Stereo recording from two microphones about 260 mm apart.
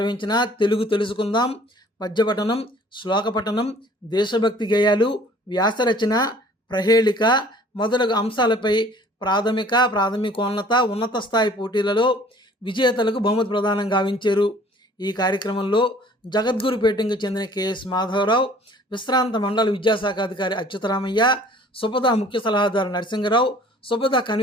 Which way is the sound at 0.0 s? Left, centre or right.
Centre.